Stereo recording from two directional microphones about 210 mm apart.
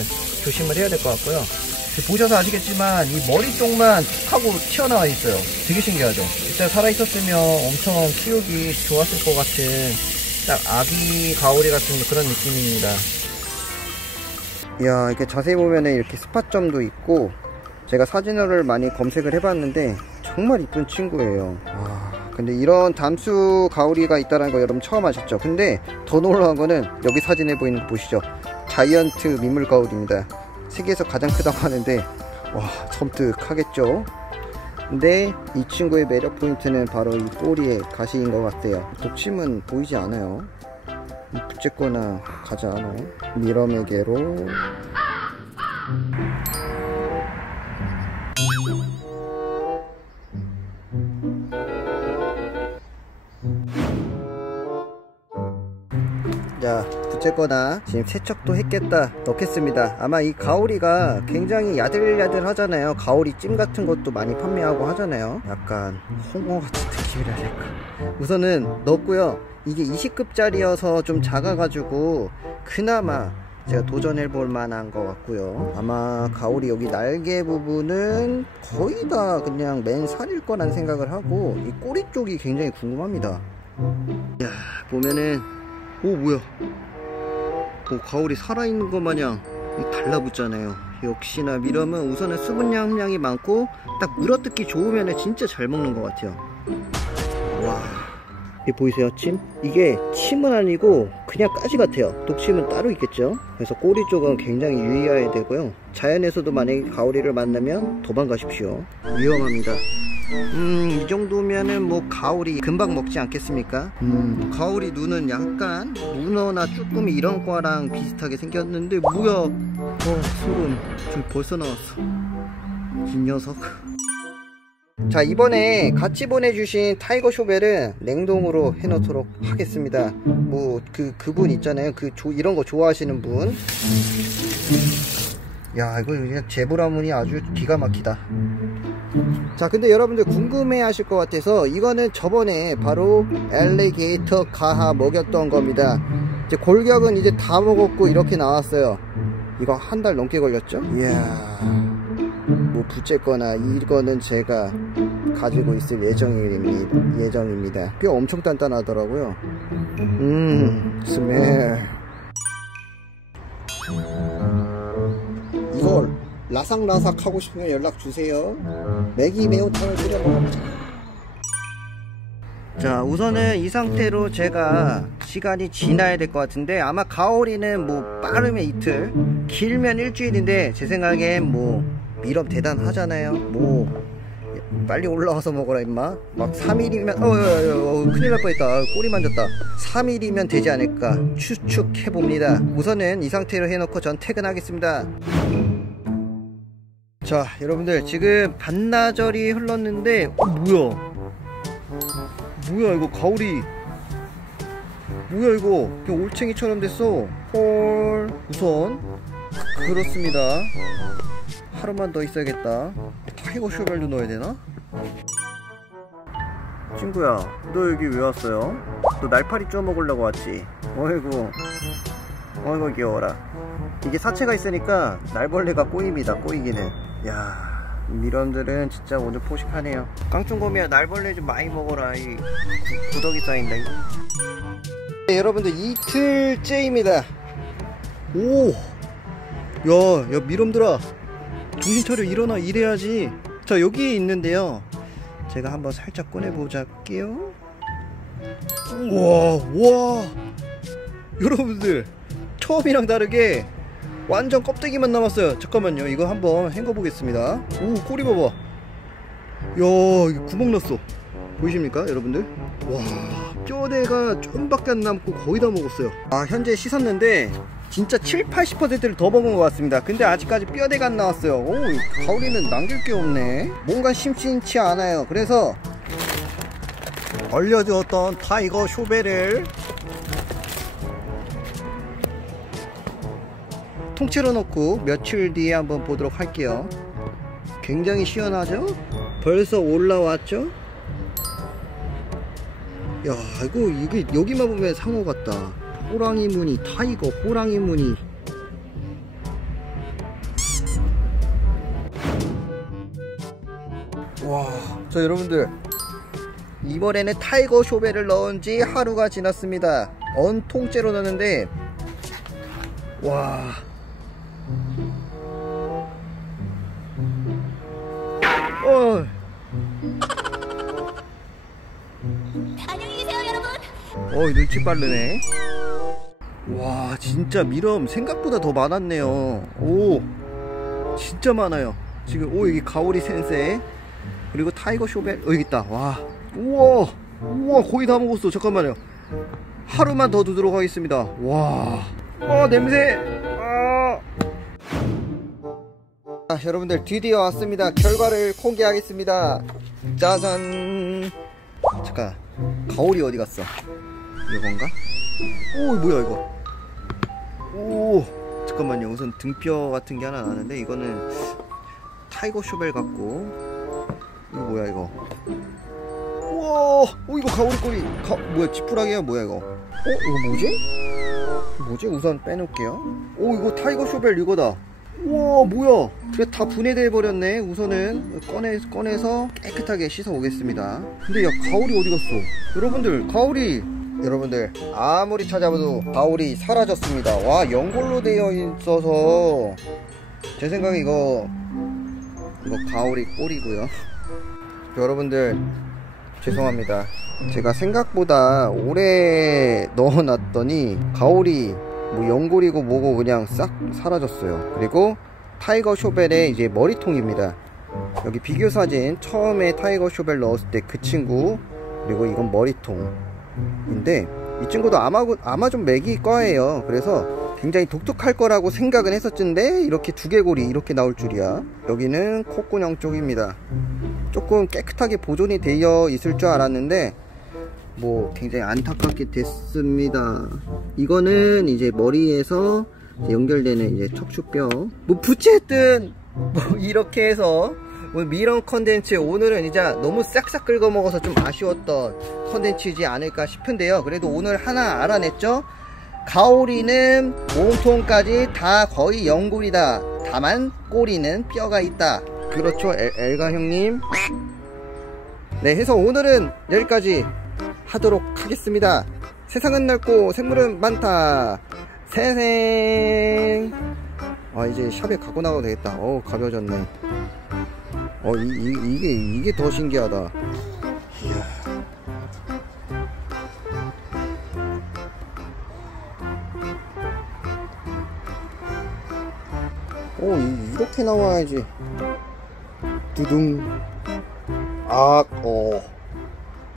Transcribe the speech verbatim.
조심을 해야 될 것 같고요. 보셔서 아시겠지만 이 머리 쪽만 툭 하고 튀어나와 있어요. 되게 신기하죠. 진짜 살아있었으면 엄청 키우기 좋았을 것 같은 딱 아기 가오리 같은 그런 느낌입니다. 이야, 이렇게 자세히 보면은 이렇게 스팟점도 있고, 제가 사진을 많이 검색을 해봤는데 정말 이쁜 친구예요. 와, 근데 이런 담수 가오리가 있다는 거 여러분 처음 아셨죠? 근데 더 놀라운 거는 여기 사진에 보이는 거 보시죠. 자이언트 민물 가오리입니다. 세계에서 가장 크다고 하는데 와, 섬뜩하겠죠? 근데 이 친구의 매력 포인트는 바로 이 꼬리에 가시인 것 같아요. 독침은 보이지 않아요. 붙잡거나 가지 않아. 미러메게로 자, 붙였거나 지금 세척도 했겠다 넣겠습니다. 아마 이 가오리가 굉장히 야들야들 하잖아요. 가오리 찜 같은 것도 많이 판매하고 하잖아요. 약간 홍어 같은 느낌이라 해야 할까. 우선은 넣었고요. 이게 이십 급짜리여서 좀 작아가지고 그나마 제가 도전해볼 만한 것 같고요. 아마 가오리 여기 날개 부분은 거의 다 그냥 맨살일 거란 생각을 하고, 이 꼬리 쪽이 굉장히 궁금합니다. 이야, 보면은 오, 뭐야, 오, 가오리 살아있는 것 마냥 달라붙잖아요. 역시나 미럼은 우선은 수분 함량이 많고 딱 물어뜯기 좋으면 진짜 잘 먹는 것 같아요. 와, 이 보이세요? 침? 이게 침은 아니고 그냥 가지 같아요. 독침은 따로 있겠죠. 그래서 꼬리 쪽은 굉장히 유의해야 되고요. 자연에서도 만약에 가오리를 만나면 도망가십시오. 위험합니다. 음, 이 정도면은 뭐 가오리 금방 먹지 않겠습니까? 음, 가오리 눈은 약간 문어나 쭈꾸미 이런 거랑 비슷하게 생겼는데 뭐야, 어, 소름. 저기 벌써 나왔어, 이 녀석. 자, 이번에 같이 보내주신 타이거 쇼벨은 냉동으로 해놓도록 하겠습니다. 뭐 그 그분 있잖아요, 그 조, 이런 거 좋아하시는 분. 야, 이거 그냥 제브라문이 아주 기가 막히다. 자, 근데 여러분들 궁금해 하실 것 같아서 이거는 저번에 바로 엘리게이터 가하 먹였던 겁니다. 이제 골격은 이제 다 먹었고 이렇게 나왔어요. 이거 한 달 넘게 걸렸죠? 이야, 뭐 붙였거나 이거는 제가 가지고 있을 예정입니다. 예정입니다. 뼈 엄청 단단하더라고요. 음, 스멜. 이걸 라삭라삭 하고 싶으면 연락 주세요. 매기 매운탕을 끓여 먹자. 자, 우선은 이 상태로 제가 시간이 지나야 될 것 같은데, 아마 가오리는 뭐 빠르면 이틀, 길면 일주일인데 제 생각엔 뭐 미럼 대단하잖아요. 뭐 빨리 올라와서 먹어라 임마. 막 삼 일이면 어, 어, 어, 어 큰일 날 뻔했다. 꼬리 만졌다. 삼 일이면 되지 않을까 추측해봅니다. 우선은 이 상태로 해놓고 전 퇴근하겠습니다. 자, 여러분들 지금 반나절이 흘렀는데 어, 뭐야 뭐야 이거 가오리 뭐야 이거 그냥 올챙이처럼 됐어. 헐. 우선 그렇습니다. 하루만 더 있어야겠다. 타이거 쇼벨도 넣어야 되나? 친구야, 너 여기 왜 왔어요? 너 날파리 쪼 먹으려고 왔지? 어이구 어이구 귀여워라. 이게 사체가 있으니까 날벌레가 꼬입니다. 꼬이기는. 야, 미럼들은 진짜 오늘 포식하네요. 깡충곰이야, 날벌레 좀 많이 먹어라. 이 구, 구더기 쌓인다. 네, 여러분들 이틀째입니다. 오, 야, 야 미럼들아, 정신 차려, 일어나, 일해야지. 자, 여기 있는데요, 제가 한번 살짝 꺼내보자 할게요. 우와, 우와, 여러분들 처음이랑 다르게 완전 껍데기만 남았어요. 잠깐만요, 이거 한번 헹궈 보겠습니다. 오, 꼬리 봐봐. 이야, 구멍 났어. 보이십니까 여러분들? 와, 뼈대가 좀밖에 안 남고 거의 다 먹었어요. 아, 현재 씻었는데 진짜 칠십, 팔십 퍼센트를 더 먹은 것 같습니다. 근데 아직까지 뼈대가 안 나왔어요. 오, 가오리는 남길 게 없네. 뭔가 심심치 않아요. 그래서 얼려주었던 타이거 쇼벨을 통째로 넣고 며칠 뒤에 한번 보도록 할게요. 굉장히 시원하죠? 벌써 올라왔죠? 야, 이거 이게 여기만 보면 상어 같다. 호랑이 무늬, 타이거 호랑이 무늬. 와, 자 여러분들, 이번에는 타이거 쇼벨을 넣은 지 하루가 지났습니다. 언 통째로 넣었는데, 와, 어. 안녕히 계세요 여러분. 어, 눈치 빠르네. 와, 진짜 미럼 생각보다 더 많았네요. 오, 진짜 많아요 지금. 오, 여기 가오리 센세, 그리고 타이거 쇼벨. 어, 여기 있다. 와, 우와, 우와, 거의 다 먹었어. 잠깐만요, 하루만 더 두도록 하겠습니다. 와, 어, 냄새. 아. 아, 여러분들 드디어 왔습니다. 결과를 공개하겠습니다. 짜잔. 잠깐, 가오리 어디 갔어? 이건가? 오, 뭐야 이거? 오, 잠깐만요. 우선 등뼈 같은 게 하나 나왔는데, 이거는 타이거 쇼벨 같고, 이거 뭐야 이거? 우와, 오, 이거 가오리 꼬리. 가, 뭐야, 지푸라기야 뭐야 이거? 어, 이거 뭐지? 뭐지? 우선 빼놓을게요. 오, 이거 타이거 쇼벨 이거다. 우와, 뭐야, 그래 다 분해돼 버렸네. 우선은 꺼내, 꺼내서 깨끗하게 씻어 오겠습니다. 근데 야, 가오리 어디 갔어? 여러분들, 가오리, 여러분들 아무리 찾아봐도 가오리 사라졌습니다. 와, 연골로 되어 있어서 제 생각에 이거 이거 가오리 꼬리고요. 여러분들 죄송합니다. 제가 생각보다 오래 넣어놨더니 가오리 뭐 연골이고 뭐고 그냥 싹 사라졌어요. 그리고 타이거 쇼벨의 이제 머리통입니다. 여기 비교 사진, 처음에 타이거 쇼벨 넣었을 때 그 친구, 그리고 이건 머리통인데, 이 친구도 아마, 아마 좀 맥일 거예요. 그래서 굉장히 독특할 거라고 생각은 했었는데, 이렇게 두개골이 이렇게 나올 줄이야. 여기는 콧구녕 쪽입니다. 조금 깨끗하게 보존이 되어 있을 줄 알았는데 뭐 굉장히 안타깝게 됐습니다. 이거는 이제 머리에서 이제 연결되는 이제 척추뼈. 뭐 부채든 뭐 이렇게 해서 오늘 미럼 컨텐츠, 오늘은 이제 너무 싹싹 긁어 먹어서 좀 아쉬웠던 컨텐츠이지 않을까 싶은데요. 그래도 오늘 하나 알아냈죠. 가오리는 몸통까지 다 거의 연골이다. 다만 꼬리는 뼈가 있다. 그렇죠, 엘, 엘가 형님. 네, 해서 오늘은 여기까지 하도록 하겠습니다. 세상은 넓고 생물은 많다. 세생. 아, 이제 샵에 갖고 나가도 되겠다. 어우, 가벼워졌네. 어, 이, 이, 이게 이게 더 신기하다. 이야. 오, 이렇게 나와야지. 두둥. 아, 어.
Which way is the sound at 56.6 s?
20° left (ahead or behind).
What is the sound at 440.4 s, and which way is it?
Speech, 5° right (ahead or behind).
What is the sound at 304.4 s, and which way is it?
Speech, 15° right (ahead or behind).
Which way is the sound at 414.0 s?
5° right (ahead or behind).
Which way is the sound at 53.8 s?
Centre (ahead or behind).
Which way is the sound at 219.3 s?
15° left (ahead or behind).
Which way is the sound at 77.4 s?
5° right (ahead or behind).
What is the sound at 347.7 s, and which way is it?
Speech, centre (ahead or behind).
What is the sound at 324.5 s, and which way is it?
Speech, centre (ahead or behind).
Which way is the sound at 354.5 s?
Centre (ahead or behind).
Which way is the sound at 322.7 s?
Centre (ahead or behind).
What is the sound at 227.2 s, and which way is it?
Speech, 20° left (ahead or behind).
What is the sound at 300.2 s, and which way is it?
Music, centre (ahead or behind).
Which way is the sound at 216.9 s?
10° left (ahead or behind).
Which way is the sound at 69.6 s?
10° left (ahead or behind).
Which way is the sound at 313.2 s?
5° right (ahead or behind).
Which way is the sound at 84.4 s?
5° left (ahead or behind).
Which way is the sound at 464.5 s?
15° right (ahead or behind).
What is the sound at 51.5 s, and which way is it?
Organ, centre (ahead or behind).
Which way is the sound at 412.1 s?
5° right (ahead or behind).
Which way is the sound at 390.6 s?
Centre (ahead or behind).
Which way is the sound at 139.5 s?
15° right (ahead or behind).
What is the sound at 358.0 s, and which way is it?
Speech, centre (ahead or behind).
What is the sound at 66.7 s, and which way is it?
Speech, centre (ahead or behind).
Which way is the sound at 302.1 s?
Centre (ahead or behind).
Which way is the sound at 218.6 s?
Centre (ahead or behind).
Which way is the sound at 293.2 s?
Centre (ahead or behind).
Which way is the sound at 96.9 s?
Centre (ahead or behind).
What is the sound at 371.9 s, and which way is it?
Speech, 10° right (ahead or behind).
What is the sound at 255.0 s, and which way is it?
Speech, centre (ahead or behind).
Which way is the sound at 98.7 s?
10° left (ahead or behind).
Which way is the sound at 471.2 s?
10° left (ahead or behind).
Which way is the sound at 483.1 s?
10° left (ahead or behind).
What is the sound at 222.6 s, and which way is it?
Speech, 15° left (ahead or behind).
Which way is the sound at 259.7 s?
Centre (ahead or behind).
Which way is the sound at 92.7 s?
5° left (ahead or behind).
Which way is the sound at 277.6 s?
15° left (ahead or behind).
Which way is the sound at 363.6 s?
Centre (ahead or behind).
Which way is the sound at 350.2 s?
Centre (ahead or behind).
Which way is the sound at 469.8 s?
10° right (ahead or behind).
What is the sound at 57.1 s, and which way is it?
Speech, 15° left (ahead or behind).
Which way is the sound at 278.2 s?
15° left (ahead or behind).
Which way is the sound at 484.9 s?
10° left (ahead or behind).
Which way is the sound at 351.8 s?
Centre (ahead or behind).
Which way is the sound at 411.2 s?
15° left (ahead or behind).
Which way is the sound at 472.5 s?
Centre (ahead or behind).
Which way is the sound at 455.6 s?
10° right (ahead or behind).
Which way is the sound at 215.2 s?
Centre (ahead or behind).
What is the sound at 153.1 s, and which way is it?
Speech, 20° right (ahead or behind).